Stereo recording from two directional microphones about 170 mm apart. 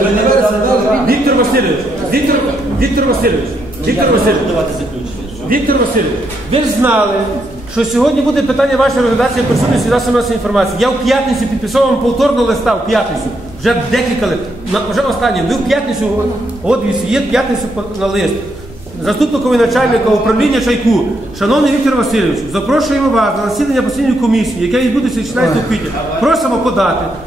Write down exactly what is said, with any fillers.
Виктор Васильевич, Виктор, Виктор Васильевич, Виктор Васильевич, Віктор Васильович, ви ж знали, що сьогодні буде питання вашої організації присутності засобів масової інформації. Я в п'ятницю підписав вам повторно листа, в п'ятницю, вже декілька листів, вже останнє, ви в п'ятницю, от є в п'ятницю на лист. Заступникові начальника управління Чайку, шановний Віктор Васильович, запрошуємо вас на засідання постійної комісії, яке відбудеться чотирнадцятого квітня. Просимо подати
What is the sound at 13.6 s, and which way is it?
A man's voice, centre (ahead or behind).